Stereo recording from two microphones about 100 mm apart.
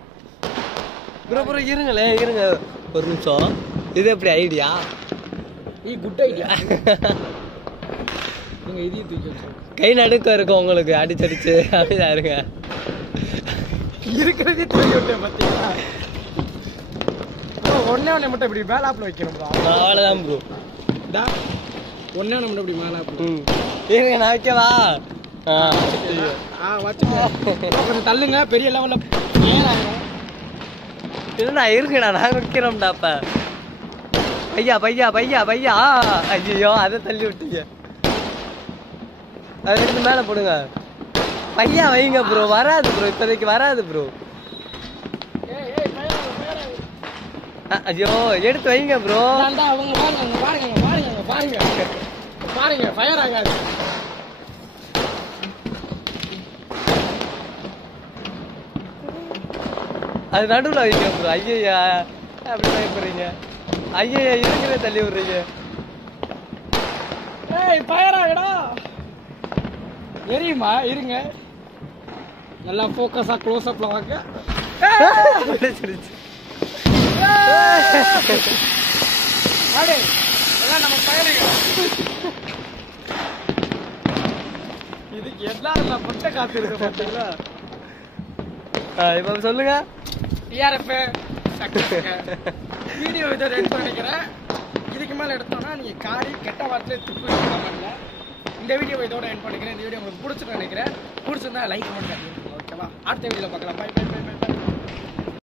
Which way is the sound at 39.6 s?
25° right (ahead or behind).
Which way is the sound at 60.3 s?
10° right (ahead or behind).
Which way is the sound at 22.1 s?
90° right.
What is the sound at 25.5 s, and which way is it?
Speech, 50° right (ahead or behind).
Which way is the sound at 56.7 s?
25° right (ahead or behind).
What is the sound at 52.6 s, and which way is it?
Speech, 55° right (ahead or behind).